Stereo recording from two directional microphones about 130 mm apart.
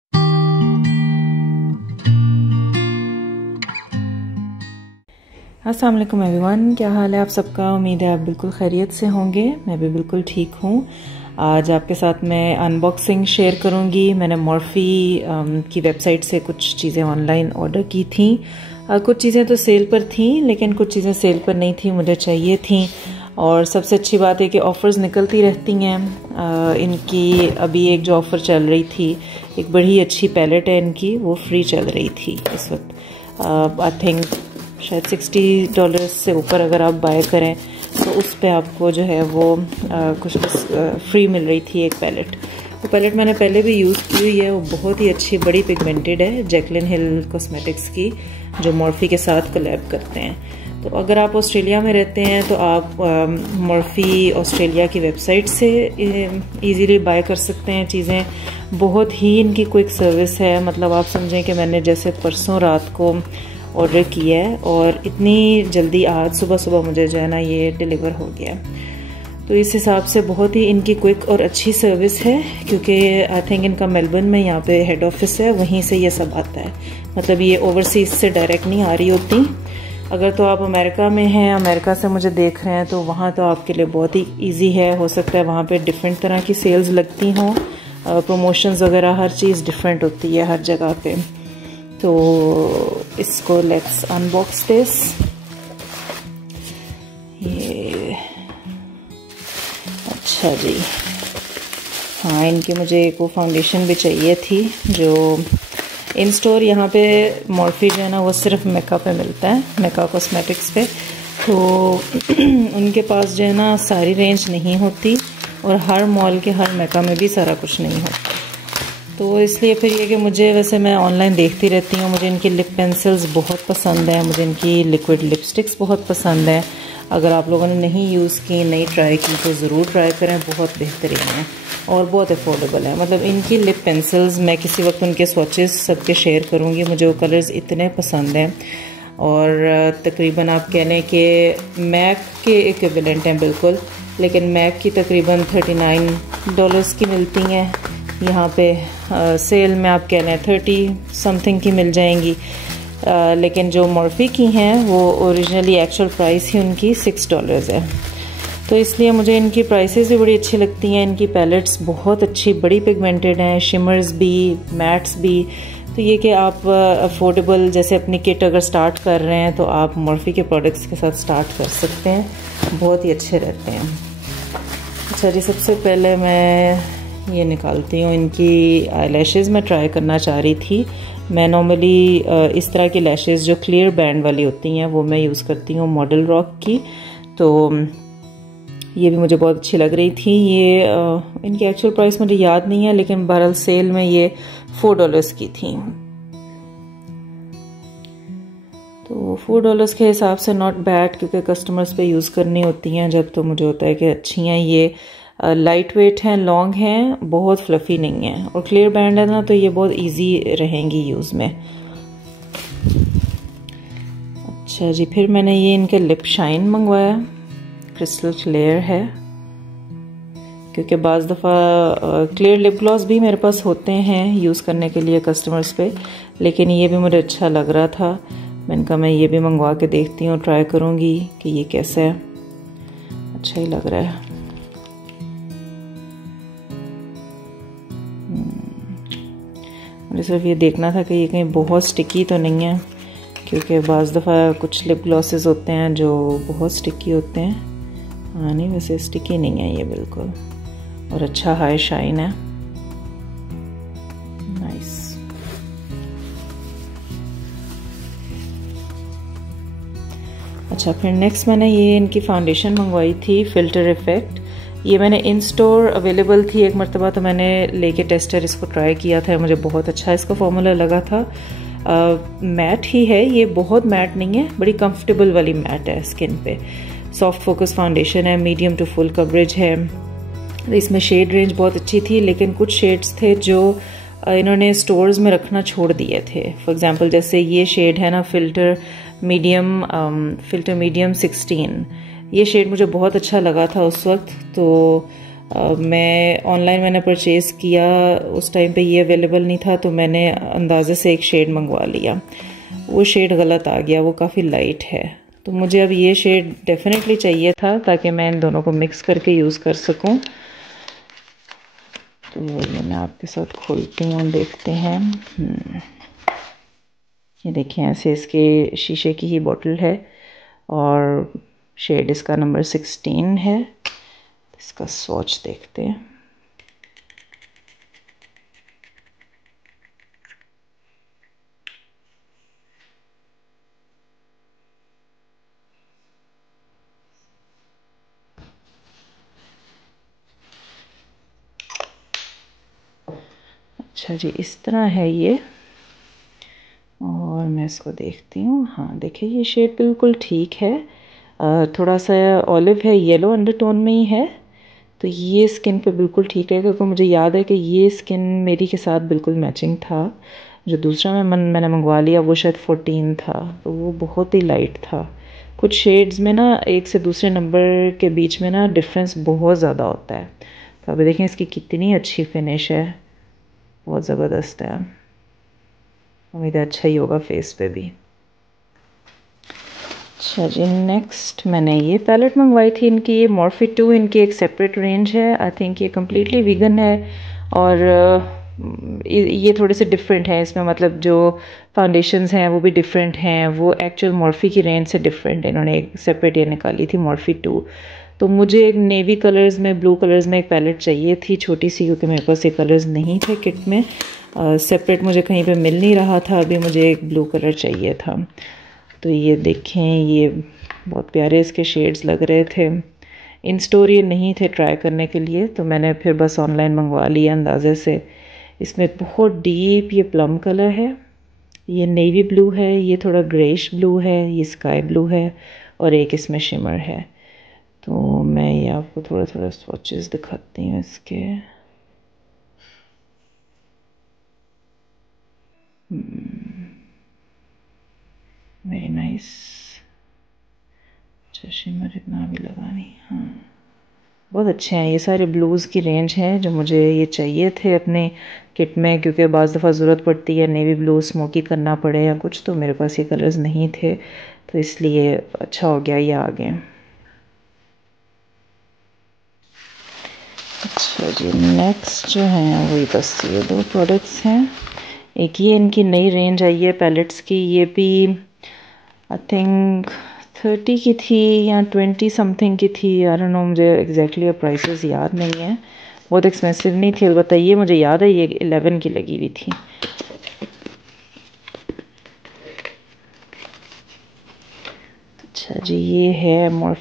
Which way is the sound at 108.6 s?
45° right (ahead or behind).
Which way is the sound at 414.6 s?
40° right (ahead or behind).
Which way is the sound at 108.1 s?
50° right (ahead or behind).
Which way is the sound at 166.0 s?
70° right (ahead or behind).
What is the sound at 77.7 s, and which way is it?
A woman's voice, 60° right (ahead or behind).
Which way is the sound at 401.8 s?
30° right (ahead or behind).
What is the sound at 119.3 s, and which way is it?
Speech, 85° right.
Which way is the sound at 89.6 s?
35° right (ahead or behind).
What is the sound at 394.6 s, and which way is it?
Speech, 35° right (ahead or behind).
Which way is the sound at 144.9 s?
80° right.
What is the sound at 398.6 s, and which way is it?
Speech, 60° right (ahead or behind).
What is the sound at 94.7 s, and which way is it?
Speech, 65° right (ahead or behind).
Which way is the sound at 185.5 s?
45° right (ahead or behind).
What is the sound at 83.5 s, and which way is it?
A woman's voice, 55° right (ahead or behind).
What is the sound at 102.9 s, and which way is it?
Speech, 90° right.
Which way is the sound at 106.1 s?
85° right.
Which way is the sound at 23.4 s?
50° right (ahead or behind).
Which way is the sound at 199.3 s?
40° right (ahead or behind).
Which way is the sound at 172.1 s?
90° right.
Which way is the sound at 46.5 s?
55° right (ahead or behind).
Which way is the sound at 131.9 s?
75° right (ahead or behind).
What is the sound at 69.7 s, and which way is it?
A woman's voice, 45° right (ahead or behind).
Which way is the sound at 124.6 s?
40° right (ahead or behind).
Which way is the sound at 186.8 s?
40° right (ahead or behind).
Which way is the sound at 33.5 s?
40° right (ahead or behind).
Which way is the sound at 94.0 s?
40° right (ahead or behind).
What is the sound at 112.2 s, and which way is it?
Speech, 55° right (ahead or behind).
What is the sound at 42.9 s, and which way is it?
Speech, 60° right (ahead or behind).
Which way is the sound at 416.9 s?
40° right (ahead or behind).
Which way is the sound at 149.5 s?
65° right (ahead or behind).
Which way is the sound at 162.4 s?
45° right (ahead or behind).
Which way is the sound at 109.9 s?
35° right (ahead or behind).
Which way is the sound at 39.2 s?
35° right (ahead or behind).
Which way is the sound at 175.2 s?
90° right.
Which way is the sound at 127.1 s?
50° right (ahead or behind).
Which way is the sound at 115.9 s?
85° right.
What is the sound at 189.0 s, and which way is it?
A woman's voice, 45° right (ahead or behind).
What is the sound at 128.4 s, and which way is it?
Speech, 90° right.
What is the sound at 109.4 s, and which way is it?
Speech, 55° right (ahead or behind).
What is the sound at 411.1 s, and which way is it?
Speech, 45° right (ahead or behind).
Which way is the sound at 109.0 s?
30° right (ahead or behind).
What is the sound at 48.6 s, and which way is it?
A woman's voice, 45° right (ahead or behind).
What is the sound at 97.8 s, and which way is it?
Dog, 75° right (ahead or behind).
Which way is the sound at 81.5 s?
30° right (ahead or behind).